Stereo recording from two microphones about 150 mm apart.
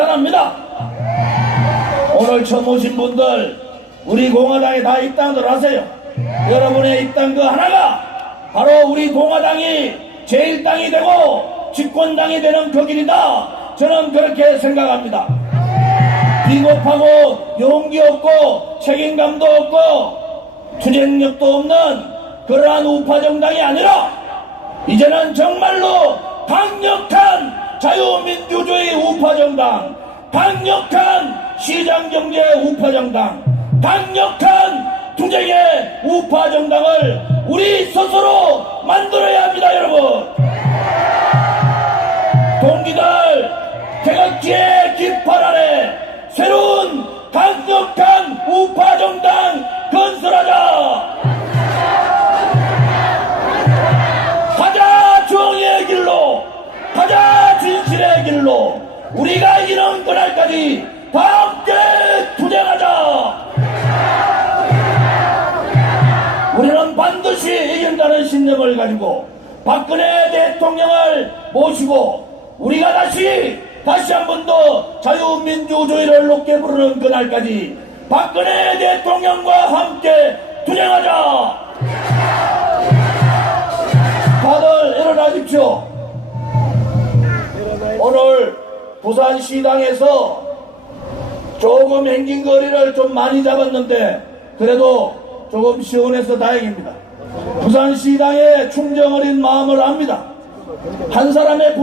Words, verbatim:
합니다. 오늘 처음 오신 분들 우리 공화당에 다 입당들 하세요. 여러분의 입당 그 하나가 바로 우리 공화당이 제일 당이 되고 집권당이 되는 그 길이다. 저는 그렇게 생각합니다. 비겁하고 용기 없고 책임감도 없고 투쟁력도 없는 그러한 우파 정당이 아니라 이제는 정말로 강력한 자유민주주의 우파 정당, 강력한 시장경제 우파 정당, 강력한 투쟁의 우파 정당을 우리 스스로 만들어야 합니다. 여러분, 동기들 태극기의 깃발 아래 새로운 강력한 우파 정당 건설하자. 가자 정의의 길로, 가자 진실의 길로, 우리가 이런 그날까지 다 함께 투쟁하자. 우리는 반드시 이긴다는 신념을 가지고 박근혜 대통령을 모시고 우리가 다시 다시 한 번 더 자유민주주의를 높게 부르는 그날까지 박근혜 대통령과 함께 투쟁하자. 다들 일어나십시오. 오늘 부산시당에서 조금 행진거리를 좀 많이 잡았는데 그래도 조금 시원해서 다행입니다. 부산시당의 충정 어린 마음을 압니다. 한 사람의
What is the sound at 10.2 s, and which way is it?
A man's voice, 50° right (ahead or behind).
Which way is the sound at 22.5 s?
50° right (ahead or behind).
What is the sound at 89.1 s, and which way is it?
A man's voice, 55° right (ahead or behind).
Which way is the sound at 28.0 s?
50° right (ahead or behind).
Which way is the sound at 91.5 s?
45° right (ahead or behind).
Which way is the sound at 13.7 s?
55° right (ahead or behind).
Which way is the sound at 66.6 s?
40° right (ahead or behind).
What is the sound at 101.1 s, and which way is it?
A man's voice, 50° right (ahead or behind).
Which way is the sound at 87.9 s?
55° right (ahead or behind).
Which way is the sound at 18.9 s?
50° right (ahead or behind).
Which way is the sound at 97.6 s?
50° right (ahead or behind).